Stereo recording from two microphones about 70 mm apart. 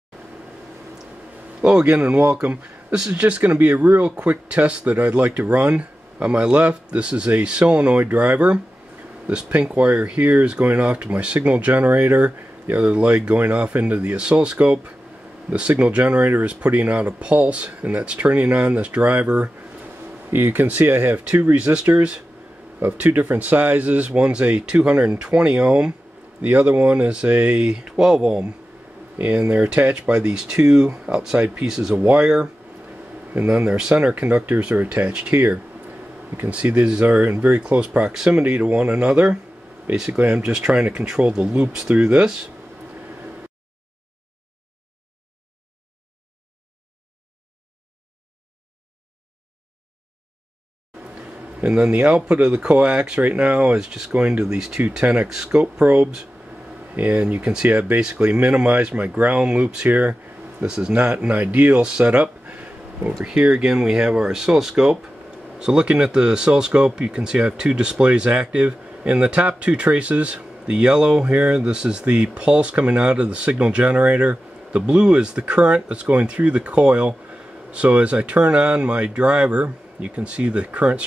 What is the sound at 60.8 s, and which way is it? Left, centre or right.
Speech, centre.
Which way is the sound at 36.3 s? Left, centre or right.
Right.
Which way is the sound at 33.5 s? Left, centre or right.
Centre.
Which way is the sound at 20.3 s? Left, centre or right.
Right.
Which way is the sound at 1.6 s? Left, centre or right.
Centre.